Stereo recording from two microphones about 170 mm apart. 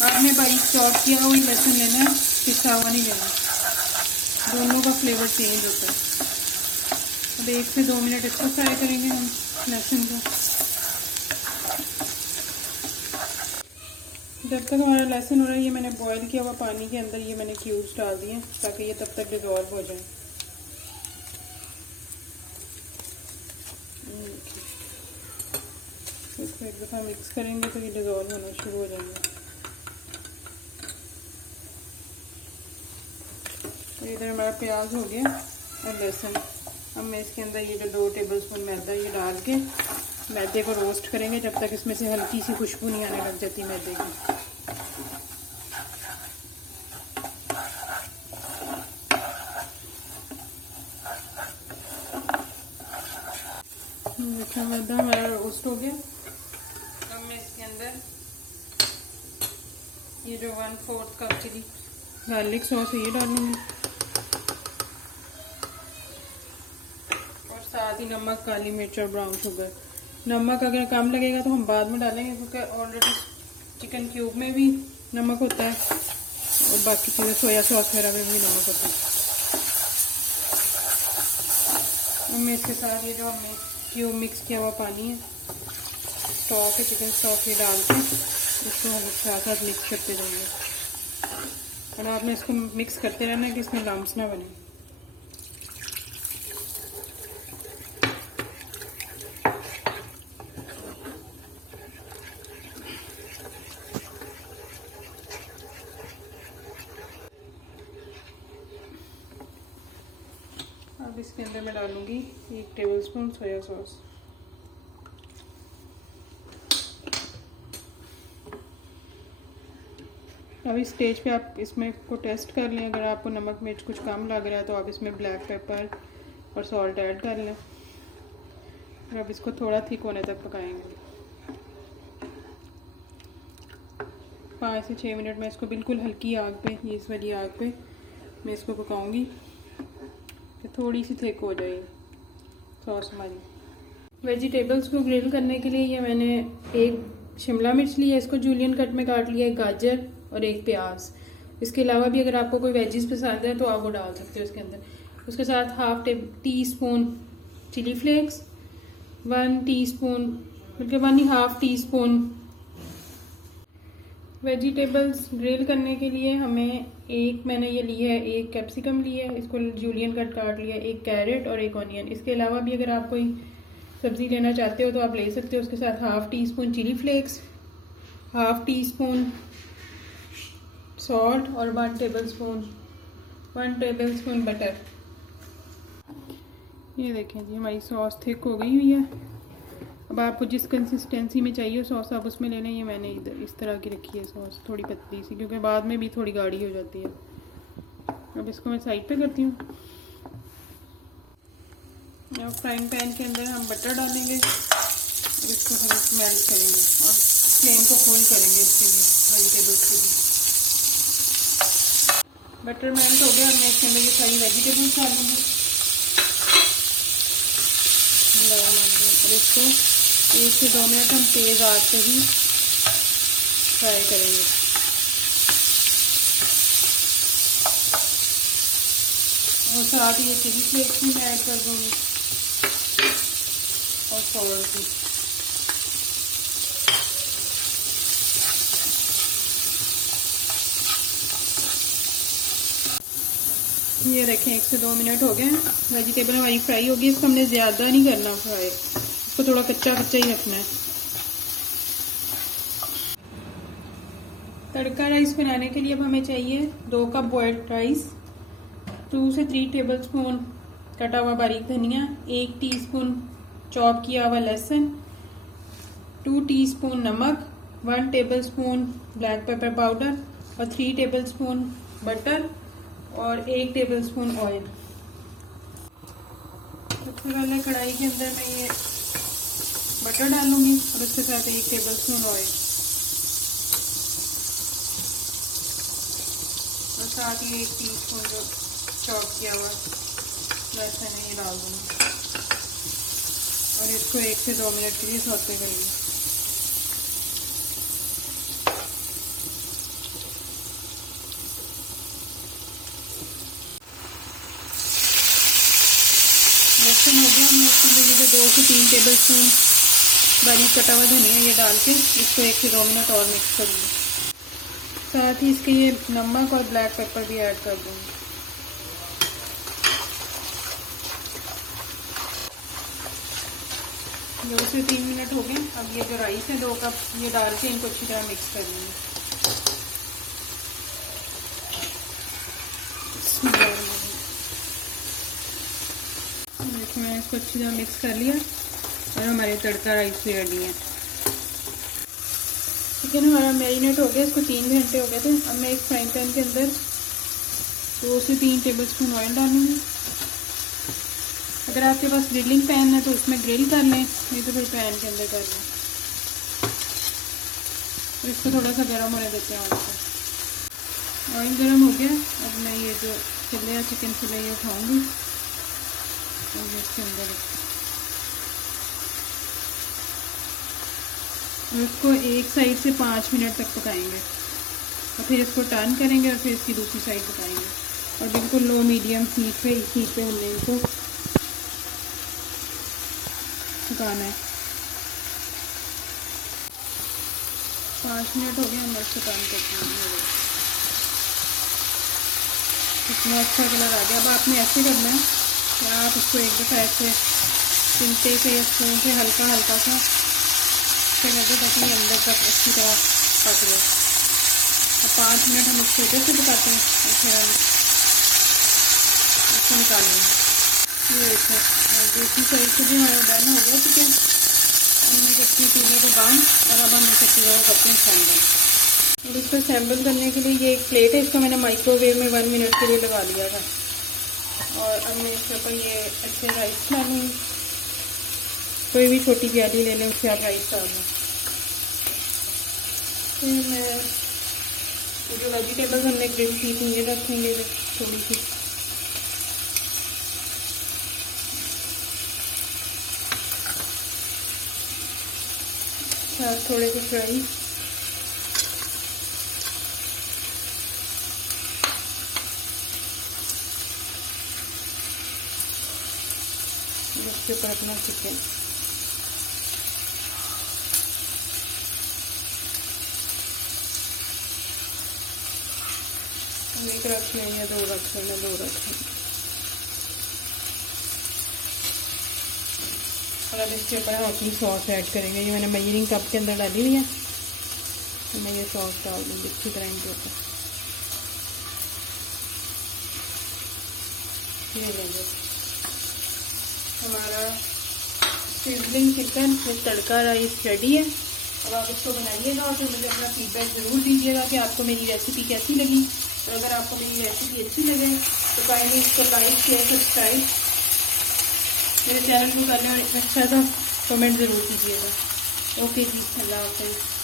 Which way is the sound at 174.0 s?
70° left (ahead or behind).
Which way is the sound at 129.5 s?
45° left (ahead or behind).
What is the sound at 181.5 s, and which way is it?
Speech, 90° left.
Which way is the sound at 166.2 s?
60° left (ahead or behind).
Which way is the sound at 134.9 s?
45° left (ahead or behind).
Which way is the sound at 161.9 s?
40° left (ahead or behind).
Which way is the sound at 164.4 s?
70° left (ahead or behind).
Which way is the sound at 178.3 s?
65° left (ahead or behind).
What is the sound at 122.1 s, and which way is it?
A woman's voice, 45° left (ahead or behind).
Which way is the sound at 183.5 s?
80° left.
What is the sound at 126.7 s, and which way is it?
A woman's voice, 50° left (ahead or behind).